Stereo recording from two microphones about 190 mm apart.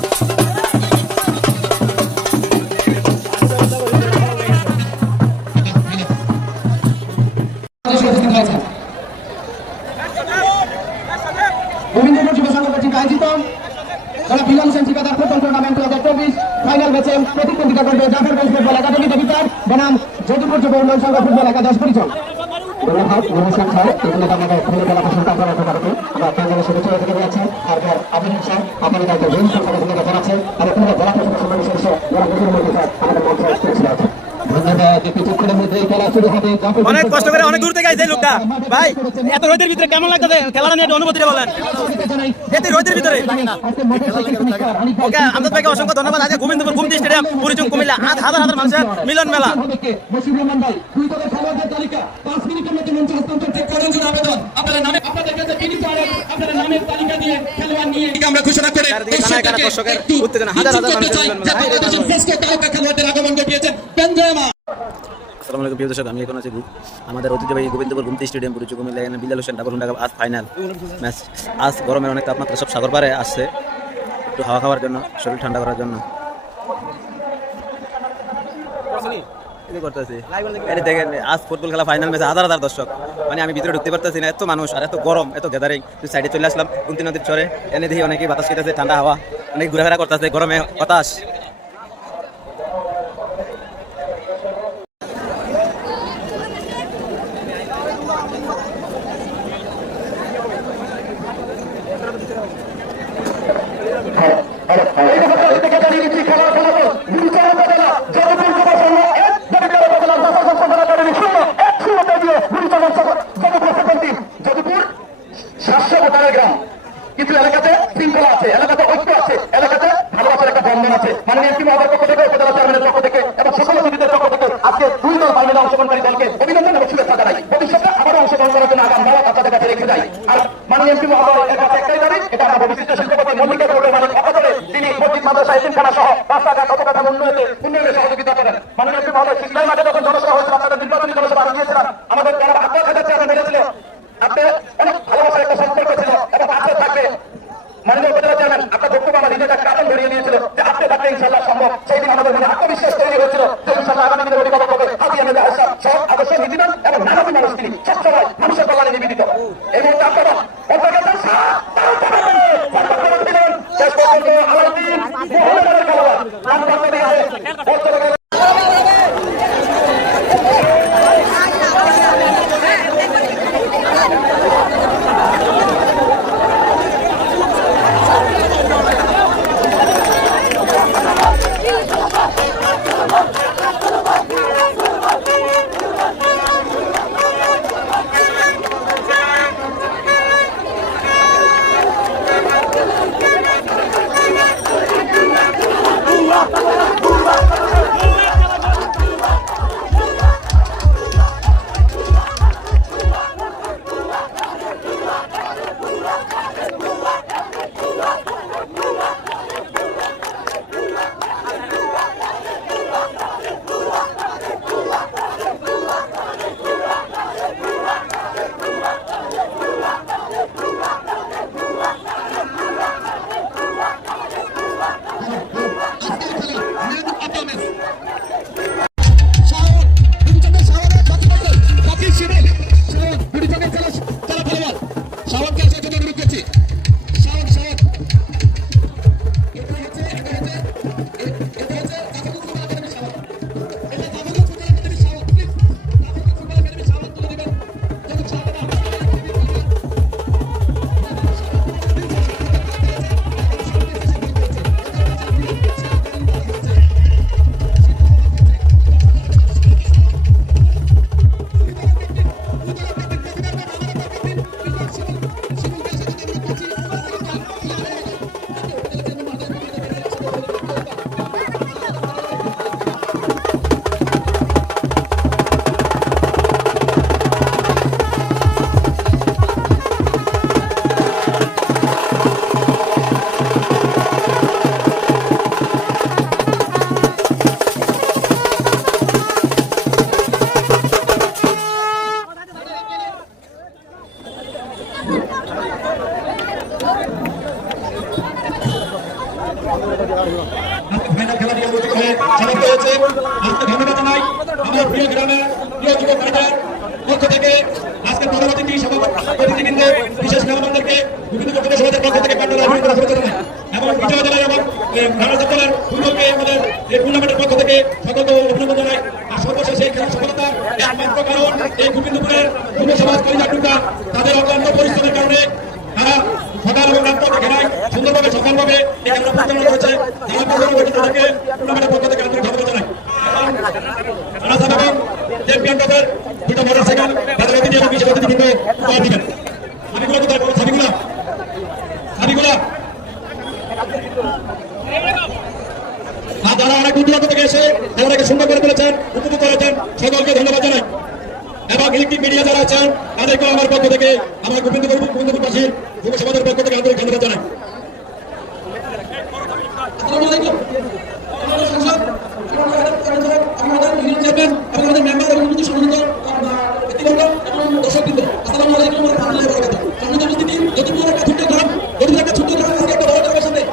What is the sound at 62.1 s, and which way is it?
A man's voice, 45° right (ahead or behind).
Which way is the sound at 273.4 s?
5° left (ahead or behind).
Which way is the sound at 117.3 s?
55° right (ahead or behind).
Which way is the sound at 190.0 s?
60° left (ahead or behind).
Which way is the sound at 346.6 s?
35° right (ahead or behind).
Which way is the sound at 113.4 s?
40° right (ahead or behind).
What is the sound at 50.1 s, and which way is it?
Speech, 50° left (ahead or behind).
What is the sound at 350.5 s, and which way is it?
Chatter, 30° right (ahead or behind).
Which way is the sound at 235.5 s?
60° right (ahead or behind).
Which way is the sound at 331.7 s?
35° right (ahead or behind).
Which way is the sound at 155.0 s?
45° right (ahead or behind).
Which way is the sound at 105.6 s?
40° right (ahead or behind).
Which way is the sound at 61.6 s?
20° right (ahead or behind).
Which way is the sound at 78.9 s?
15° right (ahead or behind).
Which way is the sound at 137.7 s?
55° left (ahead or behind).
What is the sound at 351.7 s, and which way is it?
A man's voice, 35° right (ahead or behind).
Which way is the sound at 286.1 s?
5° right (ahead or behind).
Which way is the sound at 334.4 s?
35° right (ahead or behind).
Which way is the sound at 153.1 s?
30° right (ahead or behind).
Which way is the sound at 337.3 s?
35° right (ahead or behind).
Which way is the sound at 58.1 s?
85° left.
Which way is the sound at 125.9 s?
50° right (ahead or behind).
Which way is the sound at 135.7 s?
Centre (ahead or behind).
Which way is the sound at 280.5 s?
10° right (ahead or behind).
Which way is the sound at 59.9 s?
50° left (ahead or behind).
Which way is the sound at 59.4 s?
70° left (ahead or behind).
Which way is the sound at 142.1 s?
45° right (ahead or behind).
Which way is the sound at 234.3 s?
40° right (ahead or behind).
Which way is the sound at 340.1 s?
40° right (ahead or behind).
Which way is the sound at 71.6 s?
Centre (ahead or behind).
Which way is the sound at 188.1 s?
60° left (ahead or behind).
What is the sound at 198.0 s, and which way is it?
Music, 35° right (ahead or behind).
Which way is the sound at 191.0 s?
60° left (ahead or behind).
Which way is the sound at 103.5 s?
55° right (ahead or behind).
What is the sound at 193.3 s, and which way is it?
Chatter, 60° left (ahead or behind).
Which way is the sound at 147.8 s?
50° right (ahead or behind).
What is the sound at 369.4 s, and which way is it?
A man's voice, 30° right (ahead or behind).